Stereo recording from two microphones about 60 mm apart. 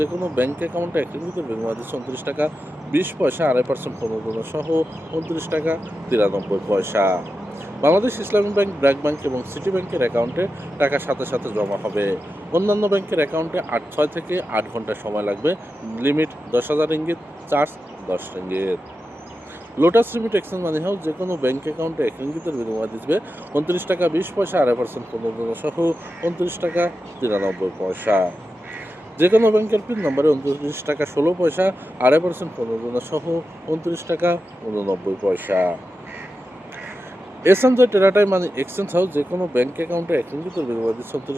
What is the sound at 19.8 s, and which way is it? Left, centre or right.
Speech, right.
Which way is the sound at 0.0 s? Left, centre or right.
Right.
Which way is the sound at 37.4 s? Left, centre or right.
Right.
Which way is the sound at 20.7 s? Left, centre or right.
Right.